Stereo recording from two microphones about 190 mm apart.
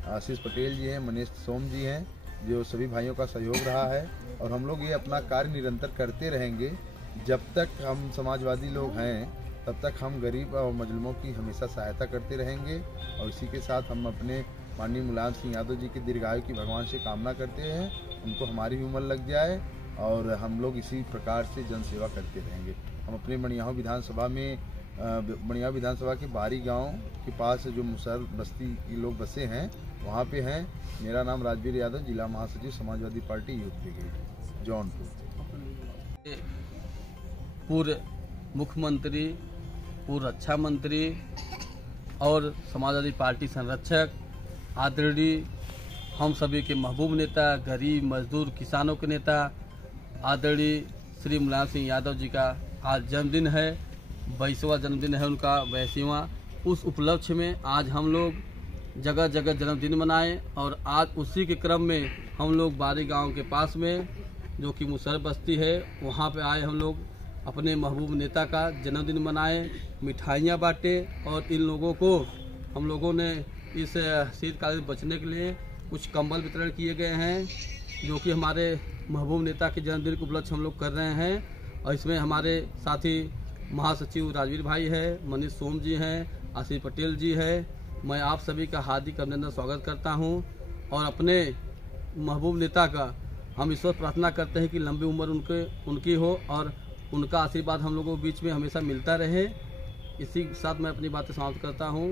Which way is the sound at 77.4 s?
65° right (ahead or behind).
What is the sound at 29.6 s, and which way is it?
Speech, 25° right (ahead or behind).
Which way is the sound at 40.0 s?
15° right (ahead or behind).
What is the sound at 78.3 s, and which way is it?
A man's voice, 15° right (ahead or behind).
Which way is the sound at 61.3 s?
15° right (ahead or behind).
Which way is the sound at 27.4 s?
25° right (ahead or behind).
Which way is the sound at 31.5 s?
5° right (ahead or behind).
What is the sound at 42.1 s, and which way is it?
Speech, 15° right (ahead or behind).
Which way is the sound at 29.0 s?
10° right (ahead or behind).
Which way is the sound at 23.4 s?
25° right (ahead or behind).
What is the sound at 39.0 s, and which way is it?
Speech, 55° right (ahead or behind).